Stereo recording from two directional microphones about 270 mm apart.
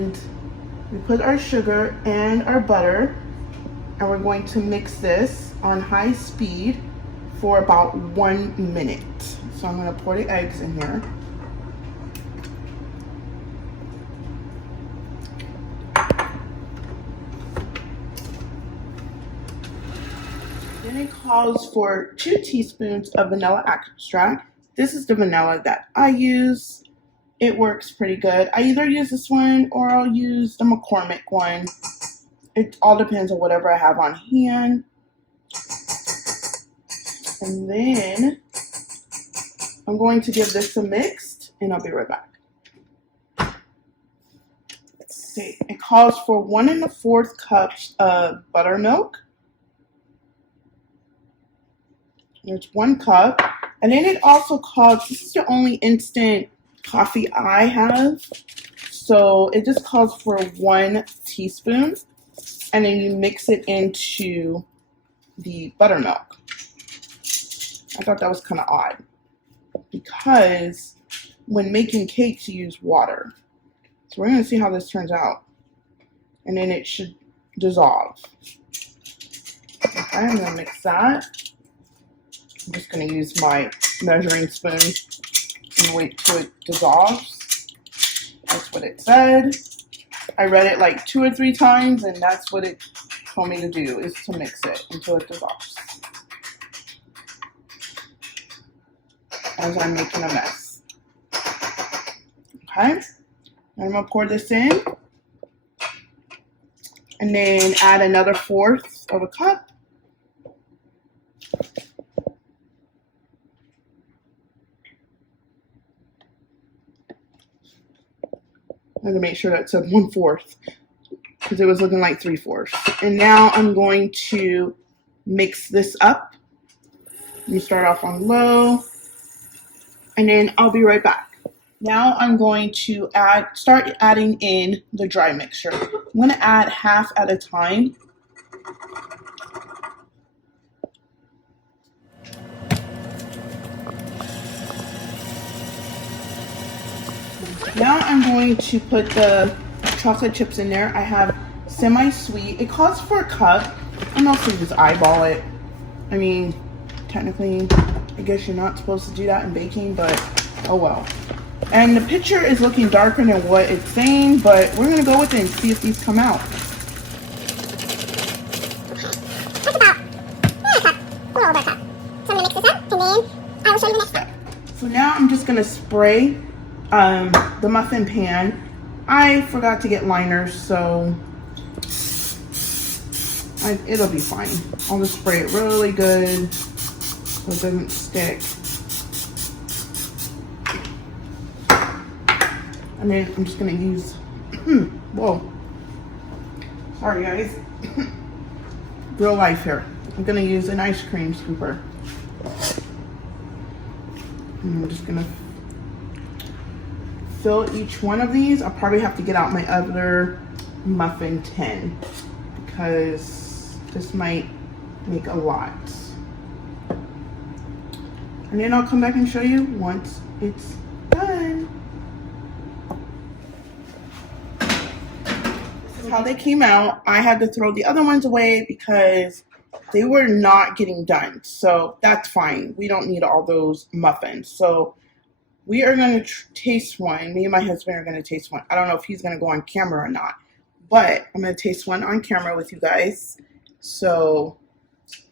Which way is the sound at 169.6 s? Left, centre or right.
Centre.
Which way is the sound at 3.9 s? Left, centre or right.
Right.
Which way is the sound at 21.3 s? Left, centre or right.
Right.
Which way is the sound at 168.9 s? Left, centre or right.
Centre.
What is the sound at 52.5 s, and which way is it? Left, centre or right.
Speech, right.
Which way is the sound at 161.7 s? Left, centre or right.
Right.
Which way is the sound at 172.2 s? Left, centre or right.
Centre.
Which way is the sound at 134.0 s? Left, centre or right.
Right.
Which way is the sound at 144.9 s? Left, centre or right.
Centre.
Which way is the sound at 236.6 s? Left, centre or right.
Right.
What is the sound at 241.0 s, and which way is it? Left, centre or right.
Speech, right.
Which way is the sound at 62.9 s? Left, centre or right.
Right.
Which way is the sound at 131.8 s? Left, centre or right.
Right.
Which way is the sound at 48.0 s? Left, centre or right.
Right.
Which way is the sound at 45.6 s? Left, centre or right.
Right.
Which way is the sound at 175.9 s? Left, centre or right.
Centre.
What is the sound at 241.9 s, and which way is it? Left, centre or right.
Speech, right.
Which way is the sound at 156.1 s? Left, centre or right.
Right.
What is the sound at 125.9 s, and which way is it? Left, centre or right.
Speech, right.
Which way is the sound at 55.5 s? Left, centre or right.
Right.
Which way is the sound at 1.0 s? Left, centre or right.
Right.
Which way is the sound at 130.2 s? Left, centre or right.
Right.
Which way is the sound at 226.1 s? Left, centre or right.
Right.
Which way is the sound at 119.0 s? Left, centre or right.
Right.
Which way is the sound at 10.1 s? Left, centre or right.
Right.